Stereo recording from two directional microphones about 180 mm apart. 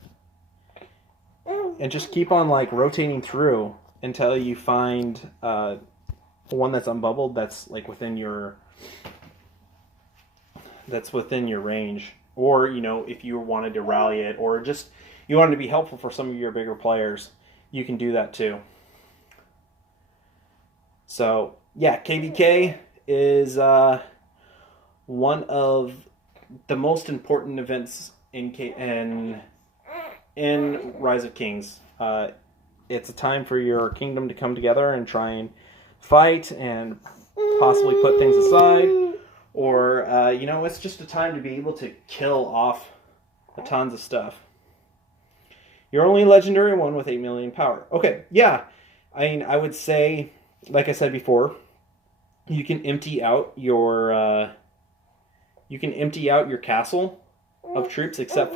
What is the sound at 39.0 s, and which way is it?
Speech, 40° left (ahead or behind).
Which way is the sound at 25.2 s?
40° left (ahead or behind).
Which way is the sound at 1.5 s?
40° left (ahead or behind).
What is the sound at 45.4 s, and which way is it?
Speech, 40° left (ahead or behind).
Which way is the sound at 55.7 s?
40° left (ahead or behind).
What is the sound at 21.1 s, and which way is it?
Speech, 35° left (ahead or behind).